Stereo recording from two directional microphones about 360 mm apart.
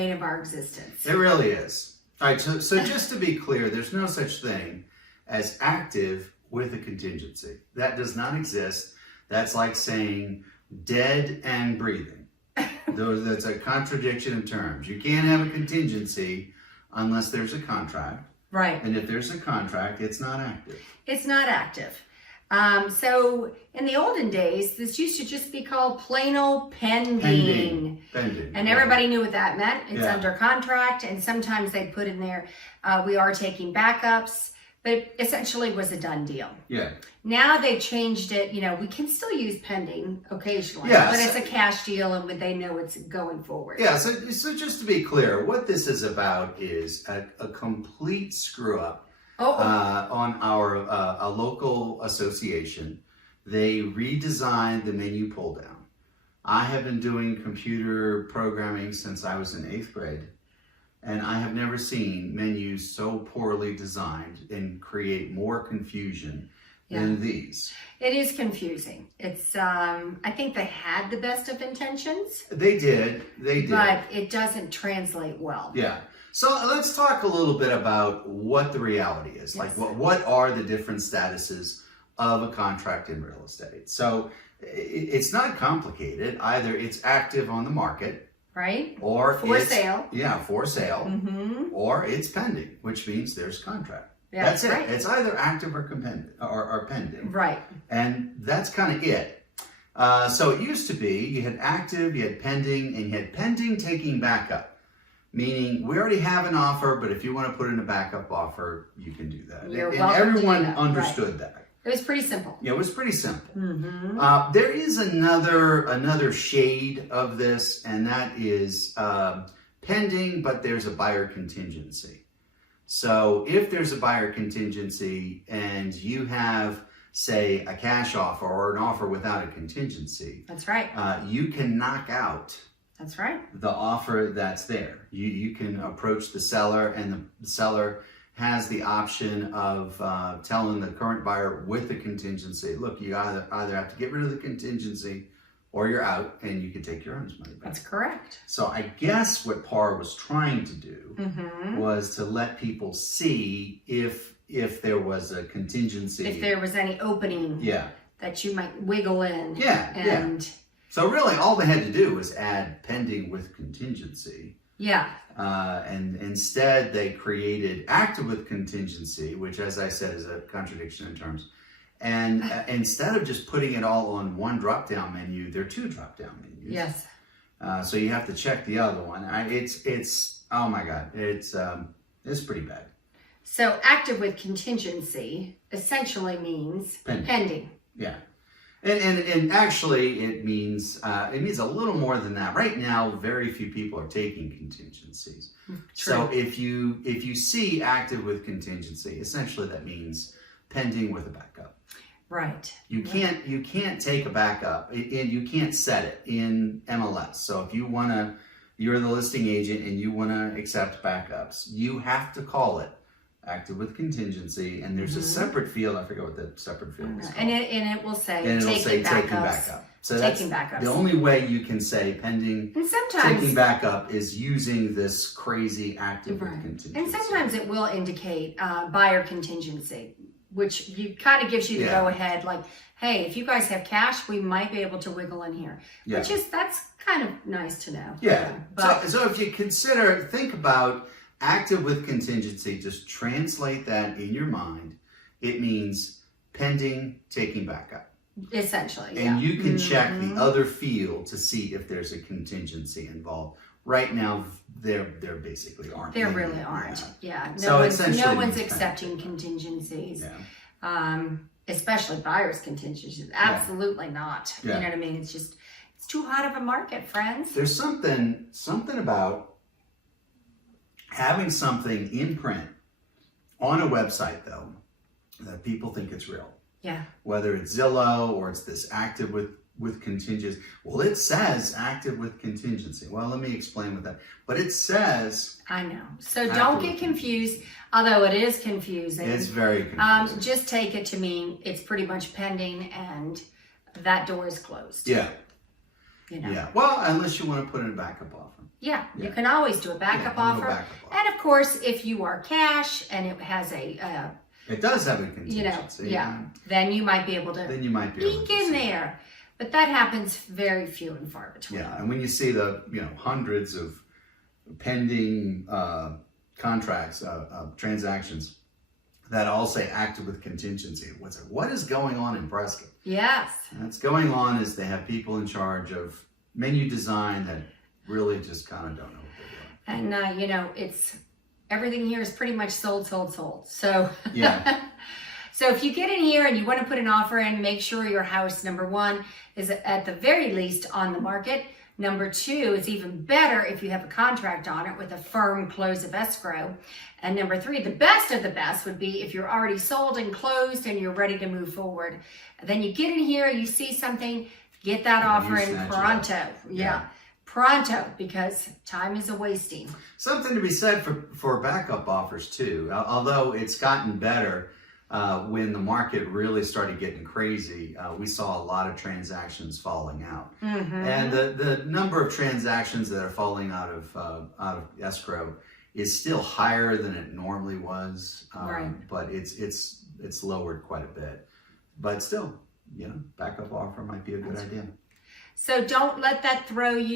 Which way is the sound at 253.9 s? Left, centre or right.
Centre.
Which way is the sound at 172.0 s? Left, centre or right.
Centre.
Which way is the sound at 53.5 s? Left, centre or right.
Centre.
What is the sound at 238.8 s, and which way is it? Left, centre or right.
Speech, centre.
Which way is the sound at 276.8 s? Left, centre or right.
Centre.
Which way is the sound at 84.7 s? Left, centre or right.
Centre.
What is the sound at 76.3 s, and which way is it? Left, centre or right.
Speech, centre.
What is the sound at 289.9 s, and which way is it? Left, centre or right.
A woman's voice, centre.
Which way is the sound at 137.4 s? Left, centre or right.
Centre.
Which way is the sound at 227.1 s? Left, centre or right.
Centre.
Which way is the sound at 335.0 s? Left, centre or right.
Centre.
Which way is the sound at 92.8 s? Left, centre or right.
Centre.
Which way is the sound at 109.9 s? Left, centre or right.
Centre.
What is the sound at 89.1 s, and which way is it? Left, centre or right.
Speech, centre.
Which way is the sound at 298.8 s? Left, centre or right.
Centre.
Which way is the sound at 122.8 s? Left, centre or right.
Centre.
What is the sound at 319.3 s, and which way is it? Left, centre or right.
Speech, centre.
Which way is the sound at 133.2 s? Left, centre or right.
Centre.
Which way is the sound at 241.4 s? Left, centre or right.
Centre.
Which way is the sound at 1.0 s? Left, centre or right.
Centre.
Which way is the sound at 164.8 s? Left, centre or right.
Centre.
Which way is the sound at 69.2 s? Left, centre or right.
Centre.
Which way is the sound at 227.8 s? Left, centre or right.
Centre.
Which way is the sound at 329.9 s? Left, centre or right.
Centre.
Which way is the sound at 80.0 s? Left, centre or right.
Centre.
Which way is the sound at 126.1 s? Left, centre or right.
Centre.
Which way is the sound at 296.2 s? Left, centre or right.
Centre.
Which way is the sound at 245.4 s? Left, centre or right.
Centre.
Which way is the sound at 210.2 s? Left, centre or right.
Centre.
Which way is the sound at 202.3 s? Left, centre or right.
Centre.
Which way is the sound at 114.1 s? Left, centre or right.
Centre.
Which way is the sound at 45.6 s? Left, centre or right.
Centre.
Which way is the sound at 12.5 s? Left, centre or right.
Centre.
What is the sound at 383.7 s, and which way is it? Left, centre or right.
A man's voice, centre.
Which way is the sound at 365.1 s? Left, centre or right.
Centre.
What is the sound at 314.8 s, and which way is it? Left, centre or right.
Speech, centre.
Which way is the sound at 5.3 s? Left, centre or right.
Centre.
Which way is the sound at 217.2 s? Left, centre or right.
Centre.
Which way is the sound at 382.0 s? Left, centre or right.
Centre.